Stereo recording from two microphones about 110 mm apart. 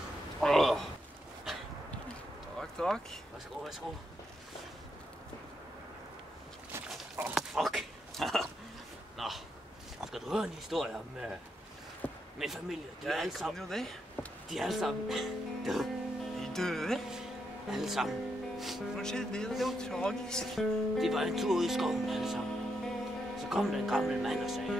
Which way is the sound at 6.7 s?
20° right (ahead or behind).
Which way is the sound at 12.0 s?
15° left (ahead or behind).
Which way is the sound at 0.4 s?
Centre (ahead or behind).